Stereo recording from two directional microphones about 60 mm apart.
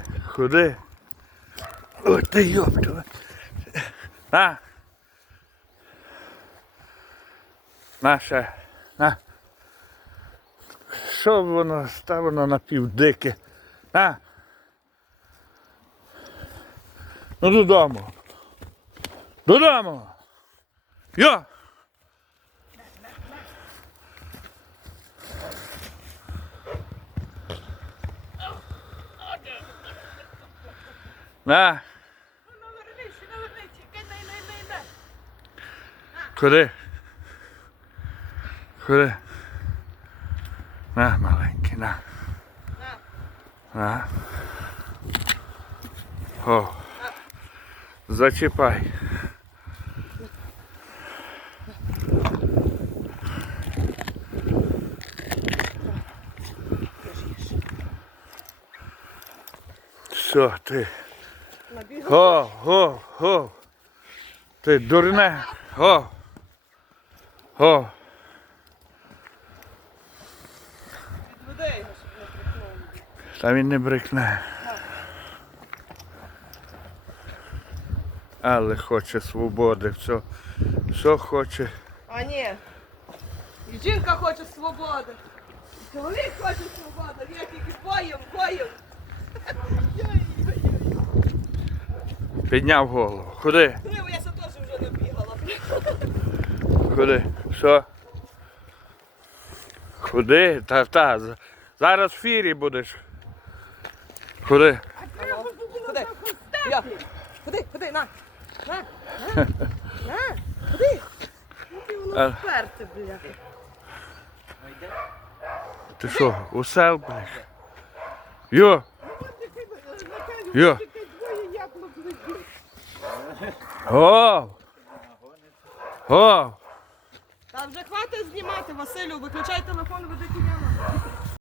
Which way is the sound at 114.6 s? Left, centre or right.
Centre.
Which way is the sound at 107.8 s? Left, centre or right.
Left.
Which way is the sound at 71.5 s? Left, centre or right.
Right.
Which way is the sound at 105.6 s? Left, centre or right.
Left.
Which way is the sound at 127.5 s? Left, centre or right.
Left.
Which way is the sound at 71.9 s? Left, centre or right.
Centre.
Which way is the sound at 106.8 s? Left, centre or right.
Right.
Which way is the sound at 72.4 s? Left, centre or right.
Right.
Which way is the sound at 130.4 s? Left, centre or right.
Right.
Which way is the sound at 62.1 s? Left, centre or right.
Right.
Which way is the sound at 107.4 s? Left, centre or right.
Left.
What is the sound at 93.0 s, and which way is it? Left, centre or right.
Speech, centre.